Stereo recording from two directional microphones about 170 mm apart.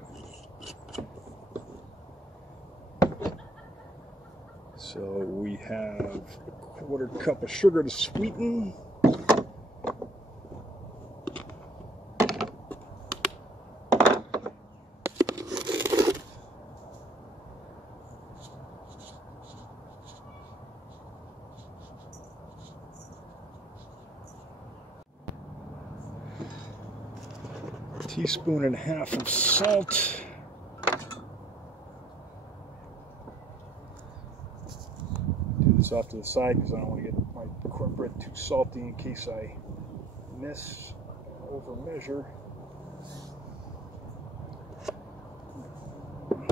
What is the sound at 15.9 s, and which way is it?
Crushing, 20° right (ahead or behind).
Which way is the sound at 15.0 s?
20° right (ahead or behind).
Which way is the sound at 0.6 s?
Centre (ahead or behind).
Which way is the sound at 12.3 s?
Centre (ahead or behind).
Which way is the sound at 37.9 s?
10° right (ahead or behind).